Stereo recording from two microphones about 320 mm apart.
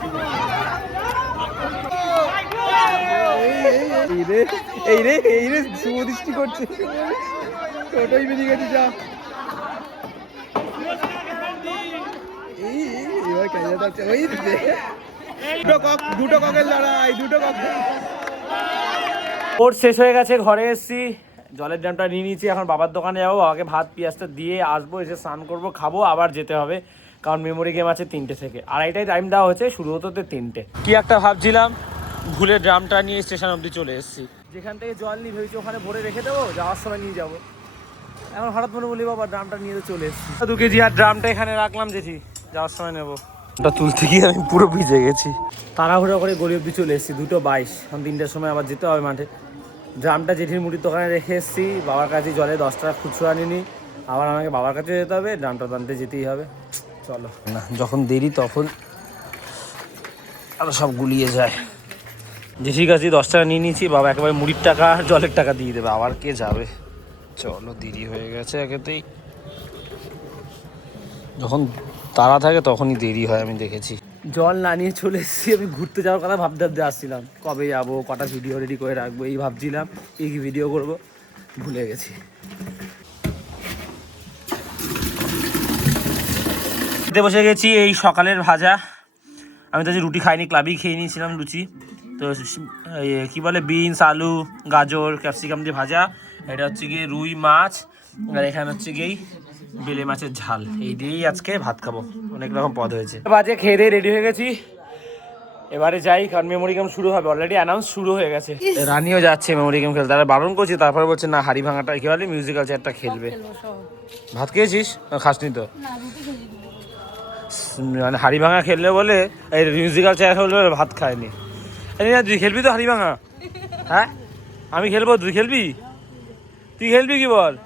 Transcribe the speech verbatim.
এই রে এই রে শুভদৃষ্টি করছে ওটাই বেরিয়ে গেছে যা এবার খেলা যাচ্ছে ওই দুটো কক দুটো ককের লড়াই দুটো কক কোর্স শেষ হয়ে গেছে ঘরে এসেছি জলের ড্রামটা নিয়ে নিয়েছি এখন বাবার দোকানে যাবো বাবাকে ভাত পেঁয়াজটা দিয়ে আসবো এসে স্নান করবো খাবো আবার যেতে হবে কারণ মেমোরি গেম আছে তিনটে থেকে আড়াইটায় টাইম দেওয়া হচ্ছে শুরু হতে তিনটে কি একটা ভাবছিলাম ভুলে ড্রামটা নিয়ে স্টেশন অবধি চলে এসেছি যেখান থেকে জল নিয়ে ভেবেছি ওখানে ভরে রেখে দেবো যাওয়ার সময় নিয়ে যাবো এখন হঠাৎ মনে বলি বাবা ড্রামটা নিয়ে তো চলে এসেছি দু কেজি আর ড্রামটা এখানে রাখলাম জেঠি যাওয়ার সময় নেবো ওটা তুলতে গিয়ে আমি পুরো ভিজে গেছি তাড়াহুড়ো করে গড়ি অবধি চলে এসেছি দুটো বাইশ এখন তিনটার সময় আবার যেতে হবে মাঠে ড্রামটা জেঠির মুড়ির দোকানে রেখে এসেছি বাবার কাছে জলে দশ টাকা খুচরো আনিনি আবার আমাকে বাবার কাছে যেতে হবে ড্রামটা টানতে যেতেই হবে চলো না যখন দেরি তখন আরো সব গুলিয়ে যায় জেঠির কাছে দশ টাকা নিয়ে নিয়েছি বাবা একেবারে মুড়ির টাকা জলের টাকা দিয়ে দেবে আবার কে যাবে চলো দেরি হয়ে গেছে একেতেই যখন তারা থাকে তখনই দেরি হয় আমি দেখেছি জল না নিয়ে চলে এসেছি আমি ঘুরতে যাওয়ার কথা ভাবতে ভাবতে আসছিলাম কবে যাবো কটা ভিডিও রেডি করে রাখবো এই ভাবছিলাম এই কি ভিডিও করবো ভুলে গেছি খেতে বসে গেছি এই সকালের ভাজা আমি তো আজ রুটি খাইনি ক্লাবেই খেয়ে নিয়েছিলাম লুচি তো কি বলে বিনস আলু গাজর ক্যাপসিকাম দিয়ে ভাজা এটা হচ্ছে গিয়ে রুই মাছ আর এখানে হচ্ছে গিয়ে বেলে মাছের ঝাল এই দিয়েই আজকে ভাত খাবো অনেক রকম পদ হয়েছে বাজে খেয়ে দিয়ে রেডি হয়ে গেছি এবারে যাই কারণ মেমোরি গেম শুরু হবে অলরেডি অ্যানাউন্স শুরু হয়ে গেছে রানিও যাচ্ছে মেমোরি গেম খেলতে তারা বারণ করছি তারপরে বলছে না হাড়ি ভাঙাটা কি বলে মিউজিক্যাল চেয়ারটা খেলবে ভাত খেয়েছিস খাসনি তো মানে হাড়ি ভাঙা খেললে বলে এই মিউজিক্যাল চেয়ার খেললে বলে ভাত খায়নি তুই খেলবি তো হাড়ি ভাঙা হ্যাঁ আমি খেলবো তুই খেলবি তুই খেলবি কি বল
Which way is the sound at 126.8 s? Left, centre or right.
Centre.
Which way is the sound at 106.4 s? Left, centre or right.
Centre.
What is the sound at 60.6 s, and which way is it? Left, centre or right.
Speech, centre.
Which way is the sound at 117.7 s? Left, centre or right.
Centre.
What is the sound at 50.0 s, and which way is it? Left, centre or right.
Speech, centre.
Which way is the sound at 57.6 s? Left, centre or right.
Centre.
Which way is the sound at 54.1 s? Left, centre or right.
Centre.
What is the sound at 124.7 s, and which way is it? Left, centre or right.
Speech, centre.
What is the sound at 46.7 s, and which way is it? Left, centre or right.
Speech, centre.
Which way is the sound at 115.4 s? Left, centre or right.
Centre.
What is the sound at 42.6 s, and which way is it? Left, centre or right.
Speech, centre.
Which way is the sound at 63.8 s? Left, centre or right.
Centre.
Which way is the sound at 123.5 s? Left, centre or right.
Left.